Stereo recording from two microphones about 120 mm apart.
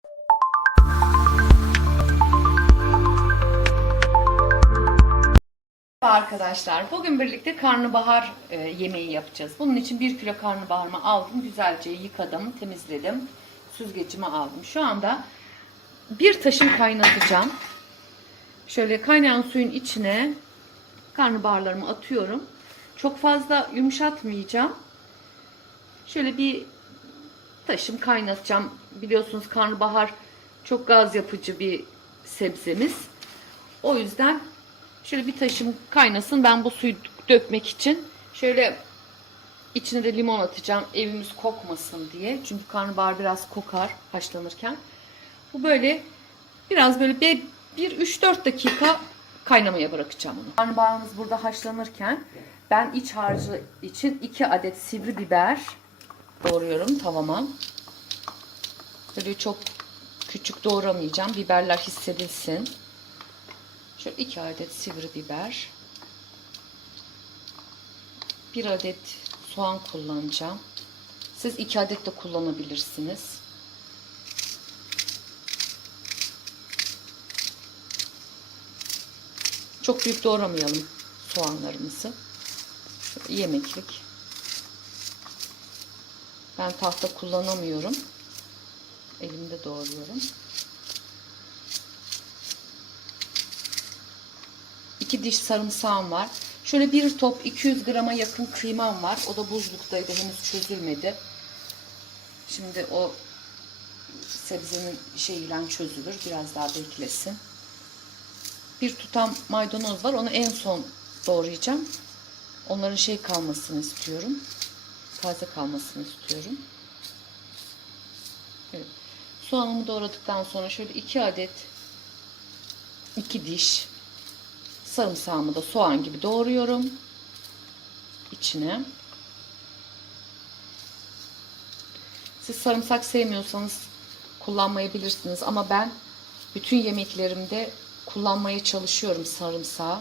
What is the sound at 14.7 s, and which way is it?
A woman's voice, 65° right (ahead or behind).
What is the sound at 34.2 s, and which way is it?
A woman's voice, 90° right.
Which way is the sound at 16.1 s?
65° right (ahead or behind).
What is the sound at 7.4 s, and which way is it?
A woman's voice, 65° right (ahead or behind).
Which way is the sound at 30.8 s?
80° right.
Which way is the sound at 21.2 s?
75° right (ahead or behind).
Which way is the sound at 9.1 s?
60° right (ahead or behind).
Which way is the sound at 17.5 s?
25° right (ahead or behind).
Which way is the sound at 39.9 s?
65° right (ahead or behind).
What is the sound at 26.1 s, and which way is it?
A woman's voice, 65° right (ahead or behind).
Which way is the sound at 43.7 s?
65° right (ahead or behind).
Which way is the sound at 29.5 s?
90° right.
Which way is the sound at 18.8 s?
65° right (ahead or behind).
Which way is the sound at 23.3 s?
65° right (ahead or behind).